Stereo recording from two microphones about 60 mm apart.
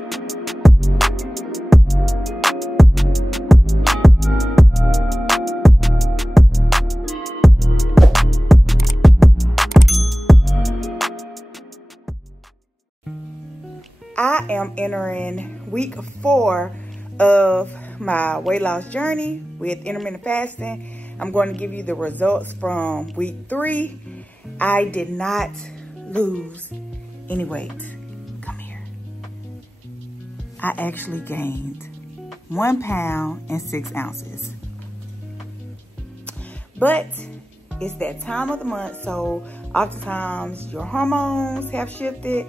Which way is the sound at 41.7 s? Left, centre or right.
Left.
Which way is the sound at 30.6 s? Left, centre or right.
Left.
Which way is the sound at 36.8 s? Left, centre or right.
Left.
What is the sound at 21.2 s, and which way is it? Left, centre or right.
A woman's voice, centre.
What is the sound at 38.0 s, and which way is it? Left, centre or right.
Speech, centre.